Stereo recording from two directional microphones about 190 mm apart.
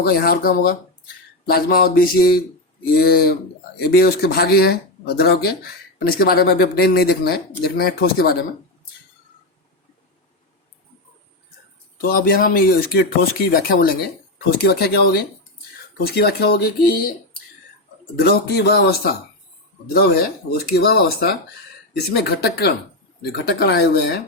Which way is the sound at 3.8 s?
55° left (ahead or behind).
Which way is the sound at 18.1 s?
60° left (ahead or behind).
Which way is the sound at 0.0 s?
55° left (ahead or behind).